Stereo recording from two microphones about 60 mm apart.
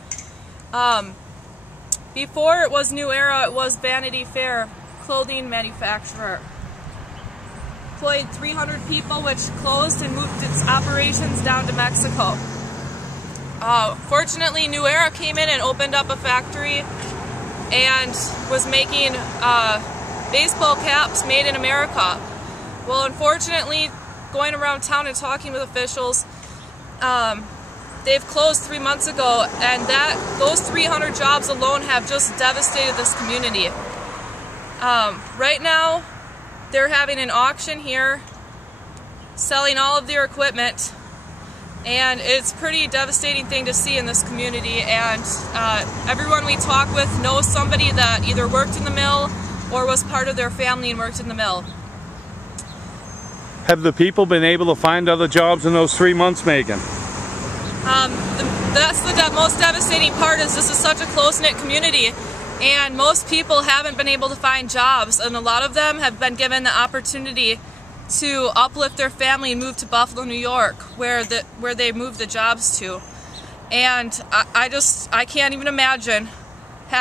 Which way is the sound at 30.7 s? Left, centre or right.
Centre.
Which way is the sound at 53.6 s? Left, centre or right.
Centre.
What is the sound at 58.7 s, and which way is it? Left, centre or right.
Speech, centre.